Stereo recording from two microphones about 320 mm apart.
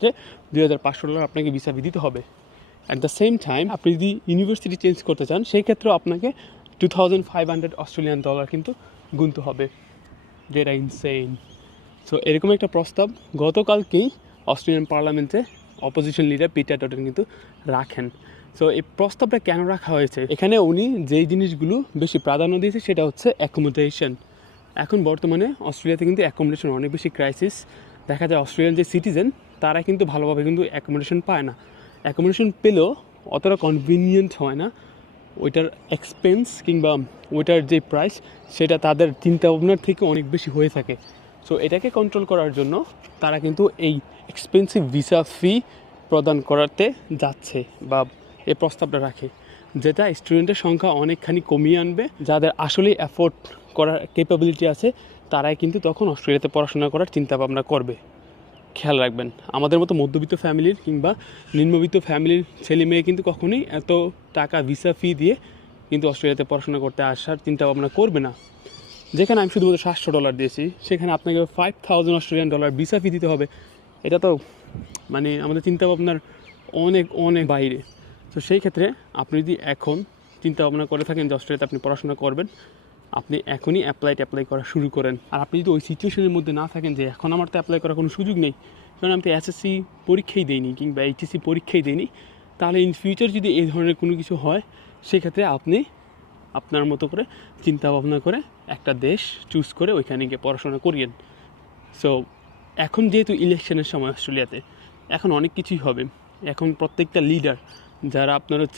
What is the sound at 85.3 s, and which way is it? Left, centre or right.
Speech, left.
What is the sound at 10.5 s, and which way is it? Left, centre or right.
Speech, left.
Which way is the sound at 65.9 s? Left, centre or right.
Left.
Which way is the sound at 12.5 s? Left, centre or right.
Left.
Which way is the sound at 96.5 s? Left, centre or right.
Left.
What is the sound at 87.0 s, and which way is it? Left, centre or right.
Speech, left.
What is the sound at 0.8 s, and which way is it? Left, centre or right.
Speech, left.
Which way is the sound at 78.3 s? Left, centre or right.
Left.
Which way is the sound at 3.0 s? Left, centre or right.
Centre.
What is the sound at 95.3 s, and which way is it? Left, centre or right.
Speech, left.